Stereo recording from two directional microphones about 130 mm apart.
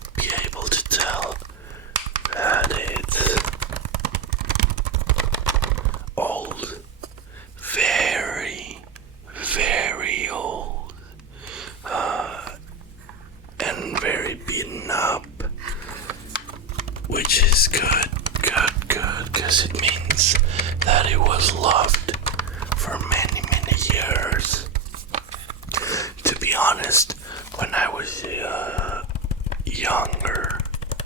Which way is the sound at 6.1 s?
10° left (ahead or behind).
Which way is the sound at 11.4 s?
5° right (ahead or behind).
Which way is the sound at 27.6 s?
10° left (ahead or behind).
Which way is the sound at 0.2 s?
15° left (ahead or behind).